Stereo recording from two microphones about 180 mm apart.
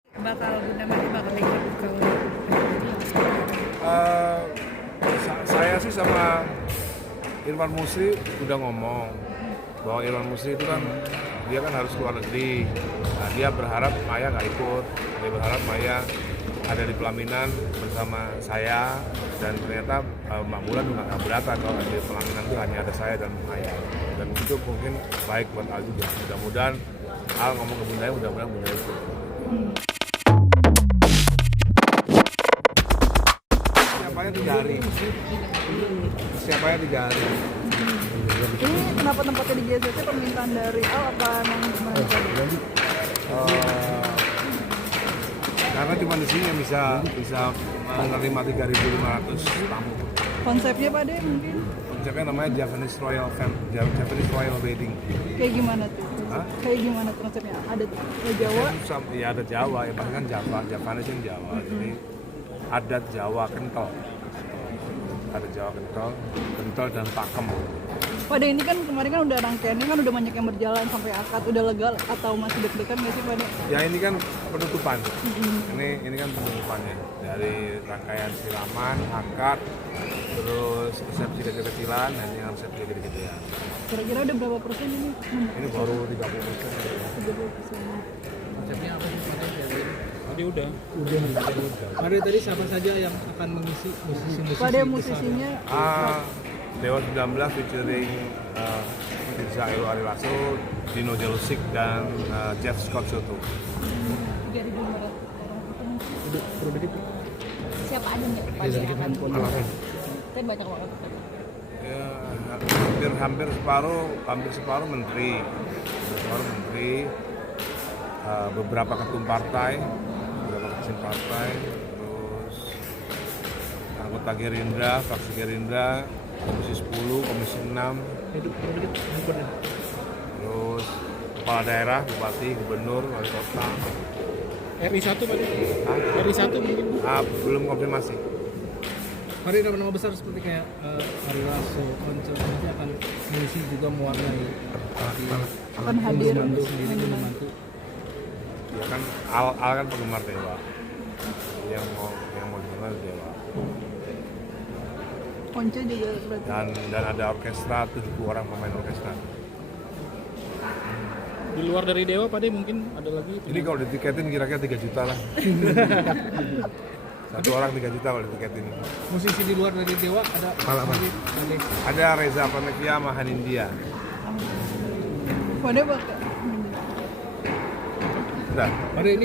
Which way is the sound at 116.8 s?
15° right (ahead or behind).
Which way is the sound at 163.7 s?
5° right (ahead or behind).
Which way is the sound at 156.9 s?
5° left (ahead or behind).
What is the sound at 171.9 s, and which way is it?
Speech, 15° right (ahead or behind).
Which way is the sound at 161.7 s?
30° left (ahead or behind).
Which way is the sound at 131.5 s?
Centre (ahead or behind).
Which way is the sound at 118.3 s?
15° right (ahead or behind).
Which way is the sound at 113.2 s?
15° right (ahead or behind).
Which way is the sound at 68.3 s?
25° right (ahead or behind).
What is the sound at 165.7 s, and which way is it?
Speech, 50° right (ahead or behind).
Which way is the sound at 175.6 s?
30° right (ahead or behind).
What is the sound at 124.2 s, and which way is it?
A man's voice, 10° right (ahead or behind).